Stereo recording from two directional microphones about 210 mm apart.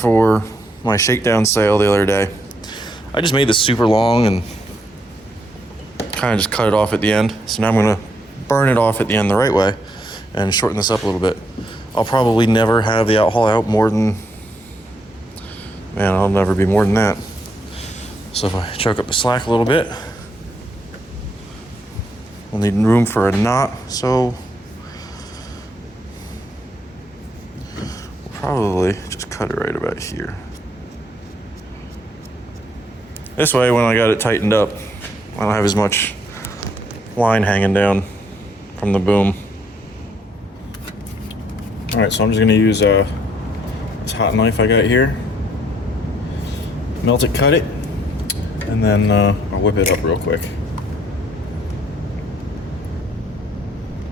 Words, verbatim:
for my shakedown sale the other day. I just made this super long and kind of just cut it off at the end. So now I'm gonna burn it off at the end the right way and shorten this up a little bit. I'll probably never have the out haul out more than, man, I'll never be more than that. So if I choke up the slack a little bit, we'll need room for a knot. So we'll probably just cut it right about here. This way, when I got it tightened up, I don't have as much line hanging down from the boom. All right, so I'm just gonna use uh, this hot knife I got here, melt it, cut it, and then uh, I'll whip it up real quick.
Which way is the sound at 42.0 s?
55° left (ahead or behind).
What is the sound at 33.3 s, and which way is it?
Speech, 10° left (ahead or behind).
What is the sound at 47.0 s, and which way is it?
Speech, 60° left (ahead or behind).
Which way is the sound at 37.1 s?
10° left (ahead or behind).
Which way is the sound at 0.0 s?
10° left (ahead or behind).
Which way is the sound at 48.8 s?
55° left (ahead or behind).